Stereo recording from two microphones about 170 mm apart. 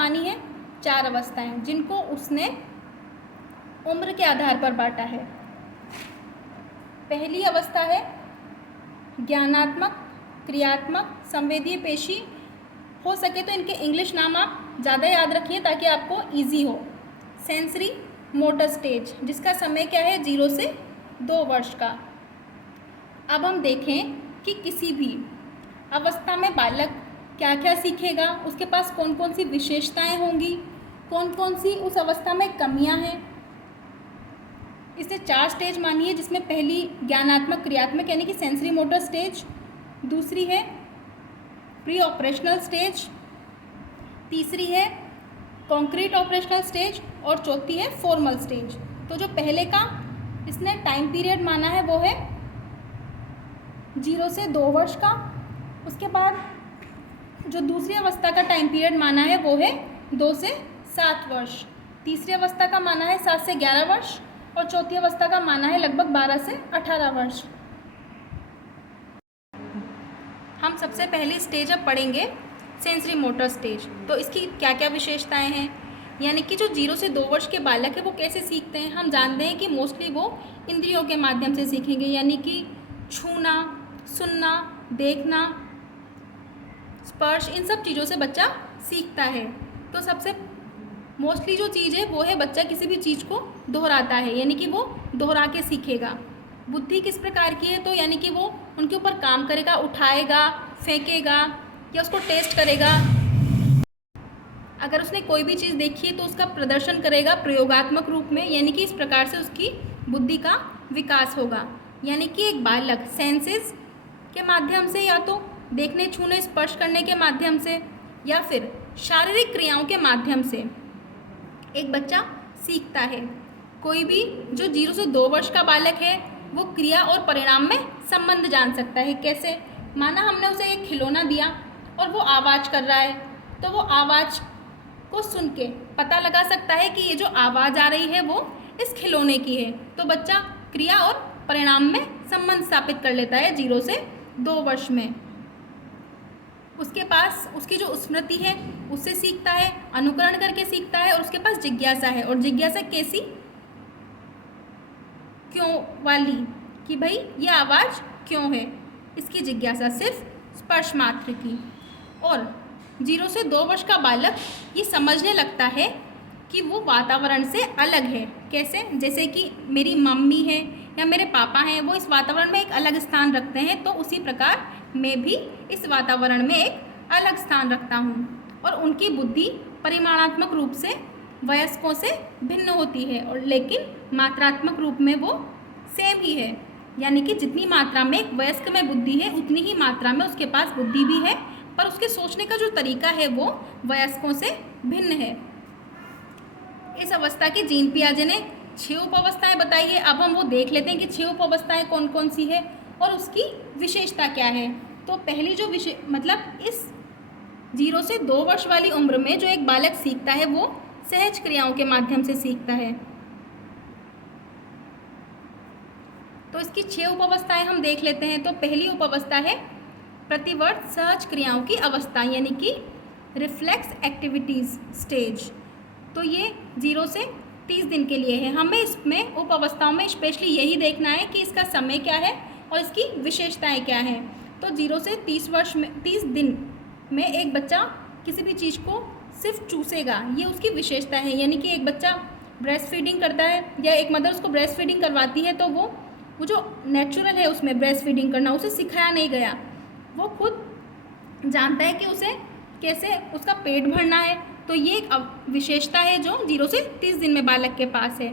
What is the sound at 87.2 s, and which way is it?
A woman's voice, 45° left (ahead or behind).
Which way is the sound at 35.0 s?
35° left (ahead or behind).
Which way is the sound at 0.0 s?
35° left (ahead or behind).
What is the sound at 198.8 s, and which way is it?
A woman's voice, 55° left (ahead or behind).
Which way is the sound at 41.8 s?
45° left (ahead or behind).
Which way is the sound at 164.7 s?
50° left (ahead or behind).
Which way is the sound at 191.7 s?
50° left (ahead or behind).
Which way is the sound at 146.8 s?
45° left (ahead or behind).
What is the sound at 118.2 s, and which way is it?
A woman's voice, 45° left (ahead or behind).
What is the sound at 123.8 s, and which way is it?
A woman's voice, 50° left (ahead or behind).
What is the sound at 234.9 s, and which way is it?
A woman's voice, 40° left (ahead or behind).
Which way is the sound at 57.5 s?
40° left (ahead or behind).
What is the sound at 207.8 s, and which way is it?
A woman's voice, 50° left (ahead or behind).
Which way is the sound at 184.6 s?
45° left (ahead or behind).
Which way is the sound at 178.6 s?
50° left (ahead or behind).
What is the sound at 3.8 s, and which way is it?
A woman's voice, 40° left (ahead or behind).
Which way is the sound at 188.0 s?
45° left (ahead or behind).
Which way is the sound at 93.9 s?
40° left (ahead or behind).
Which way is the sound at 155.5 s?
55° left (ahead or behind).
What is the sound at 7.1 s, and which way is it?
A woman's voice, 30° left (ahead or behind).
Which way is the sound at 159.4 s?
50° left (ahead or behind).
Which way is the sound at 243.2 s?
40° left (ahead or behind).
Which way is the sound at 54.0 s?
35° left (ahead or behind).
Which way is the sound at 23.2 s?
40° left (ahead or behind).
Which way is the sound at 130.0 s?
35° left (ahead or behind).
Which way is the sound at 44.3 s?
40° left (ahead or behind).